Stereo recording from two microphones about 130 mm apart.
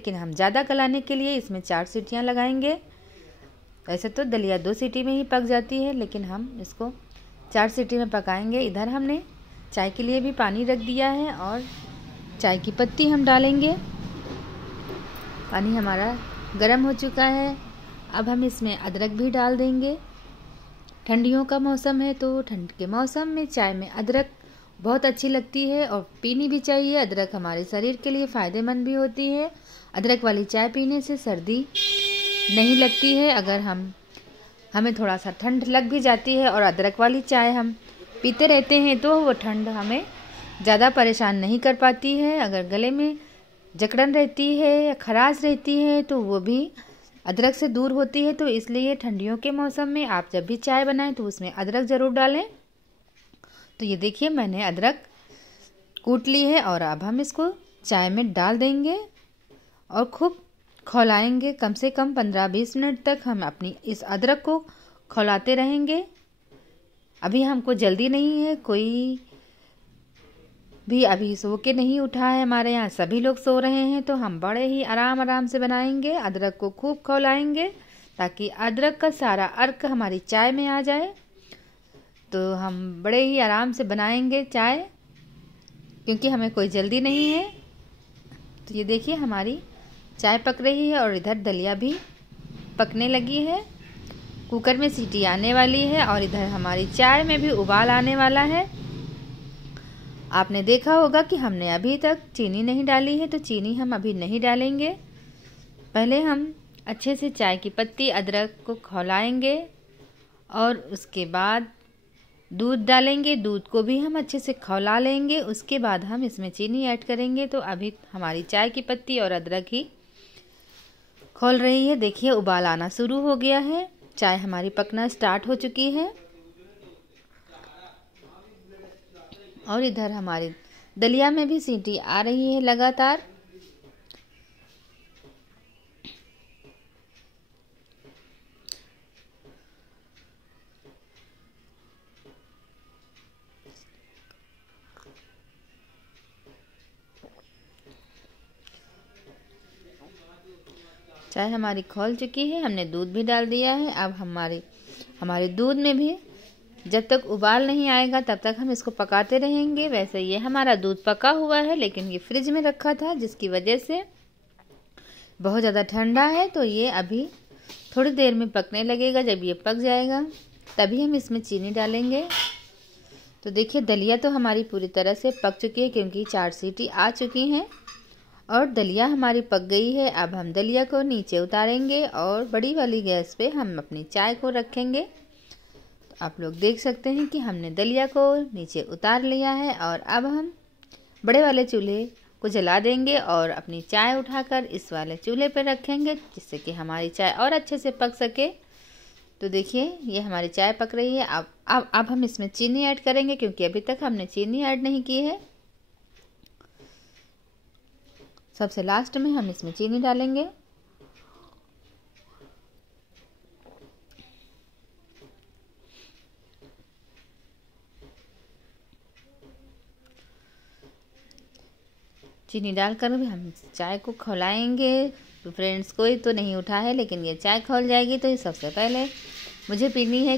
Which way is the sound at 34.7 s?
25° left (ahead or behind).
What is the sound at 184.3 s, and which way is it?
Speech, 20° left (ahead or behind).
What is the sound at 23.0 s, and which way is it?
A woman's voice, 30° left (ahead or behind).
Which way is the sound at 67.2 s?
20° left (ahead or behind).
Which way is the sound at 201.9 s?
40° left (ahead or behind).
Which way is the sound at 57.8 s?
30° left (ahead or behind).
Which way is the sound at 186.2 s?
30° left (ahead or behind).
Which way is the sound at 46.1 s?
15° left (ahead or behind).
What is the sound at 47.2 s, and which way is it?
A woman's voice, 30° left (ahead or behind).